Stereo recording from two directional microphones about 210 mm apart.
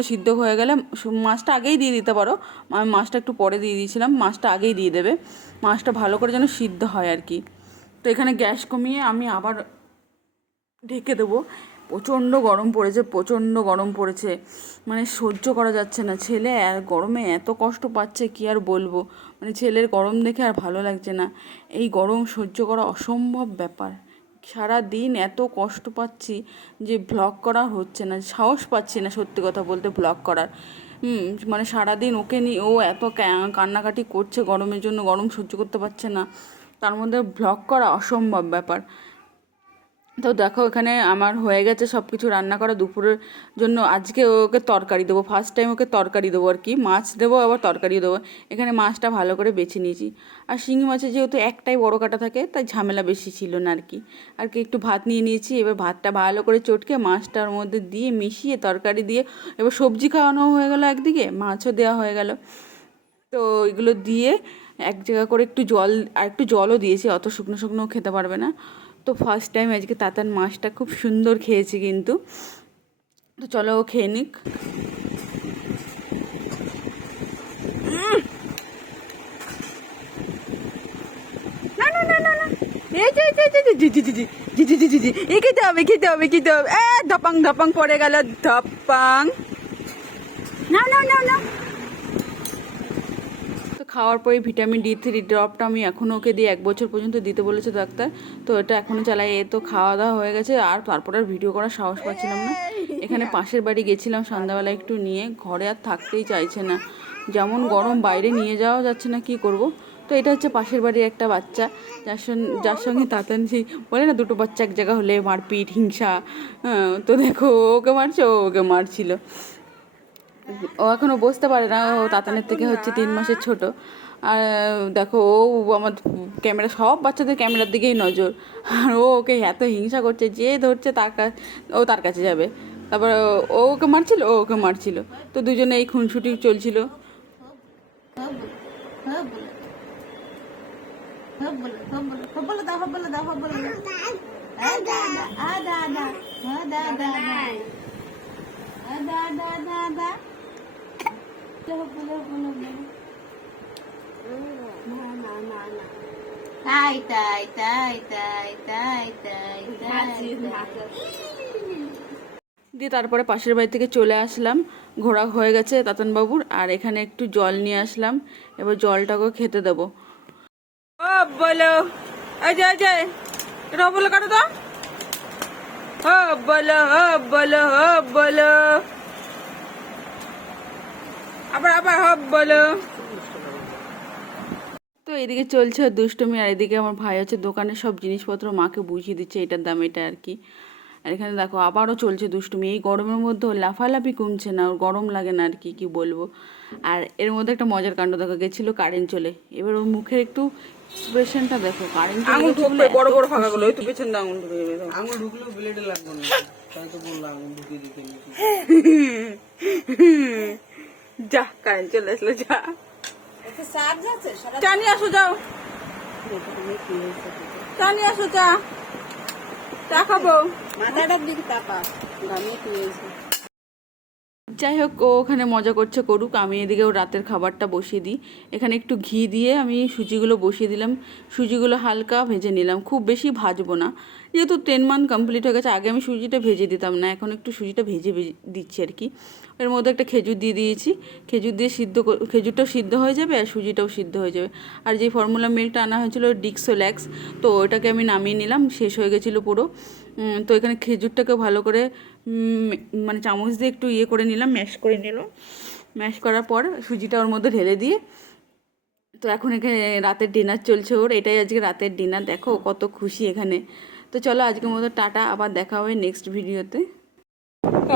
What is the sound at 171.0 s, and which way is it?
A man's voice, centre (ahead or behind).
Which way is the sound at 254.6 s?
50° right (ahead or behind).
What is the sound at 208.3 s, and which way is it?
A woman's voice, 10° left (ahead or behind).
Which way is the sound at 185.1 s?
30° right (ahead or behind).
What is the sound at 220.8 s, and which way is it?
Speech, 30° left (ahead or behind).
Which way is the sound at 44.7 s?
25° right (ahead or behind).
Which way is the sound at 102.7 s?
25° right (ahead or behind).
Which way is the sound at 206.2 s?
5° left (ahead or behind).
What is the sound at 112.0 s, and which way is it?
A woman's voice, 25° right (ahead or behind).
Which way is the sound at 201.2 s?
30° right (ahead or behind).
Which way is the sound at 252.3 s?
15° right (ahead or behind).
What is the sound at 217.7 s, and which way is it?
A woman's voice, 10° left (ahead or behind).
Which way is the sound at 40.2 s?
20° right (ahead or behind).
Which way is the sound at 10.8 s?
25° right (ahead or behind).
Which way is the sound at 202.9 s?
Centre (ahead or behind).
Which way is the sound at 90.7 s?
10° left (ahead or behind).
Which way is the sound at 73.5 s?
25° right (ahead or behind).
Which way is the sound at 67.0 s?
25° right (ahead or behind).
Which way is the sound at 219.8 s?
10° left (ahead or behind).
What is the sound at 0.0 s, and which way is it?
Speech, 25° right (ahead or behind).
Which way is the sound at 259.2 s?
25° right (ahead or behind).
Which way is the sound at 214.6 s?
Centre (ahead or behind).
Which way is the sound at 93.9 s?
25° right (ahead or behind).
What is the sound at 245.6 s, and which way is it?
Speech, 25° right (ahead or behind).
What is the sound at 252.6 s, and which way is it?
Speech, 25° right (ahead or behind).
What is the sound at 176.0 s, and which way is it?
Speech, centre (ahead or behind).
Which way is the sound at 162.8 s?
30° right (ahead or behind).